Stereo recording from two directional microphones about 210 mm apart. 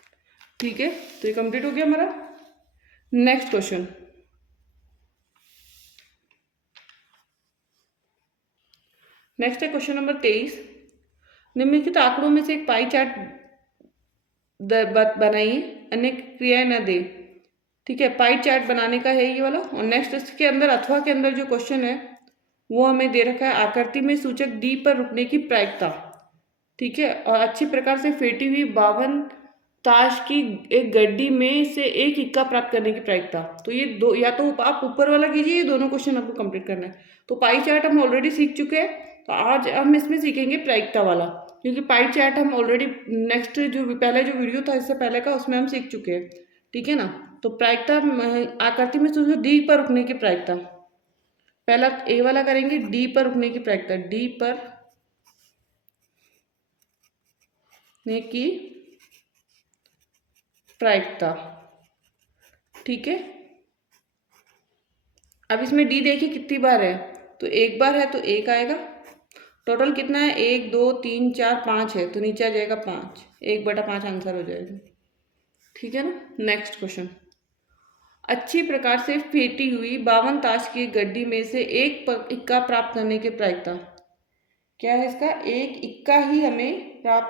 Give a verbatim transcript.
ठीक है, तो ये कंप्लीट हो गया हमारा। नेक्स्ट क्वेश्चन, नेक्स्ट है क्वेश्चन नंबर तेईस। निम्नलिखित आंकड़ों में से एक पाई चार्ट बनाइए, अन्य क्रियाएं न दे। ठीक है, पाई चार्ट बनाने का है ये वाला। और नेक्स्ट इसके अंदर अथवा के अंदर जो क्वेश्चन है वो हमें दे रखा है, आकृति में सूचक डी पर रुकने की प्रायिकता। ठीक है, और अच्छी प्रकार से फेंटी हुई बावन ताश की एक गड्डी में से एक इक्का प्राप्त करने की प्रायिकता। तो ये दो, या तो आप ऊपर वाला कीजिए, ये दोनों क्वेश्चन आपको कंप्लीट करना है। तो पाई चार्ट हम ऑलरेडी सीख चुके हैं, तो आज हम इसमें सीखेंगे प्रायिकता वाला, क्योंकि पाई चार्ट हम ऑलरेडी नेक्स्ट जो पहले जो वीडियो था इससे पहले का उसमें हम सीख चुके हैं। ठीक है ना, तो प्रायिकता आकृति में सूचक डी पर रुकने की प्रायिकता, पहला ए वाला करेंगे, डी पर रुकने की प्रायिकता, डी पर ने की प्रायिकता। ठीक है, अब इसमें डी देखिए कितनी बार है, तो एक बार है तो एक आएगा। टोटल कितना है, एक दो तीन चार पाँच है, तो नीचे आ जाएगा पाँच, एक बटा पाँच आंसर हो जाएगा। ठीक है ना। नेक्स्ट क्वेश्चन, अच्छी प्रकार से फेंटी हुई बावन ताश की गड्डी में से एक इक्का प्राप्त करने की प्रायिकता क्या है इसका, एक इक्का ही हमें प्राप्त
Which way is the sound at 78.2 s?
40° right (ahead or behind).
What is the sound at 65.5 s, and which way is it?
A woman's voice, 45° right (ahead or behind).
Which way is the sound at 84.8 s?
50° right (ahead or behind).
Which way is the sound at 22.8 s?
40° right (ahead or behind).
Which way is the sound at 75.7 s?
40° right (ahead or behind).